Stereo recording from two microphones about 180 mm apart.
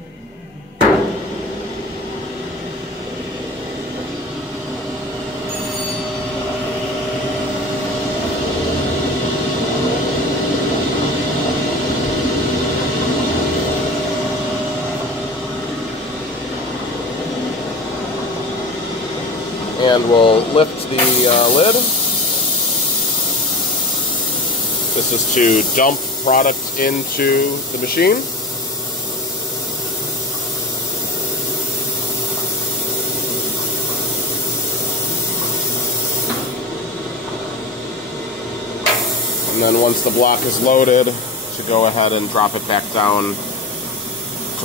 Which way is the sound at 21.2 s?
30° left (ahead or behind).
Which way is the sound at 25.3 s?
45° left (ahead or behind).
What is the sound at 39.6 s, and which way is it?
Speech, 50° left (ahead or behind).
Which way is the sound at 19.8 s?
25° left (ahead or behind).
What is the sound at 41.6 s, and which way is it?
Speech, 30° left (ahead or behind).